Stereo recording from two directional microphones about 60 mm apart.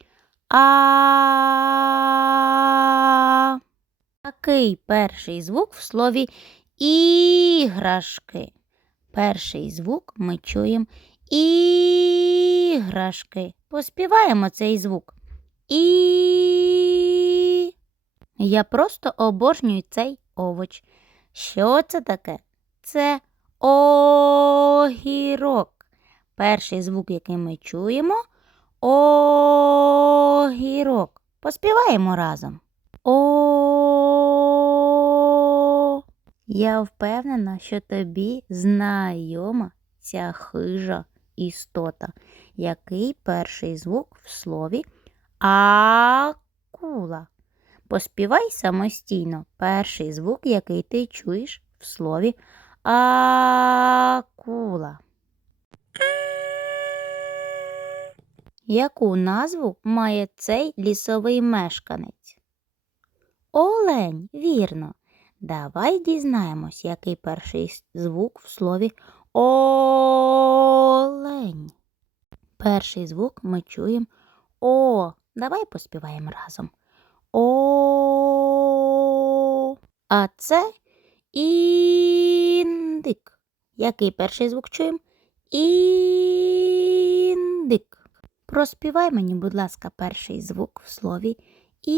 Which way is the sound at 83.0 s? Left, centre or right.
Right.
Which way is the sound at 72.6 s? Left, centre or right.
Right.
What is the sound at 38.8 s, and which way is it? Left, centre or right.
Speech, right.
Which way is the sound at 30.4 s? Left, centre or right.
Right.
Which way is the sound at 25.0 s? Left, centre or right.
Right.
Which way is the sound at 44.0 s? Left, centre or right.
Right.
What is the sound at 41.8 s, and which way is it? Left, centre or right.
Speech, right.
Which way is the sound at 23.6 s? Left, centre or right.
Centre.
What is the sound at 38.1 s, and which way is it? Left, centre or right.
Speech, right.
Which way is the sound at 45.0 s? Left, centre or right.
Right.